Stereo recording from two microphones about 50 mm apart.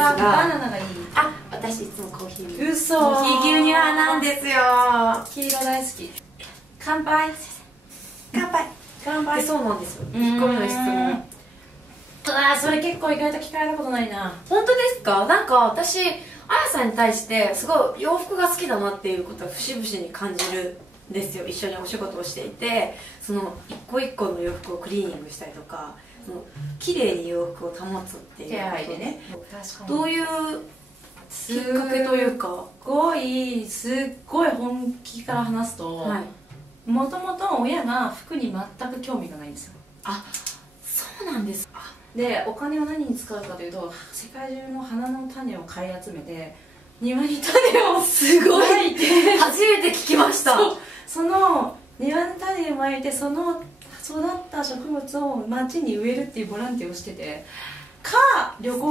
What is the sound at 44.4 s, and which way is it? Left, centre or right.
Speech, centre.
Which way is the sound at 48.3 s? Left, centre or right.
Left.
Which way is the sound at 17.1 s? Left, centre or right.
Left.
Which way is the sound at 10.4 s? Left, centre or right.
Centre.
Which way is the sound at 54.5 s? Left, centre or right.
Centre.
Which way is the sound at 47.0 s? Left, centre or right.
Centre.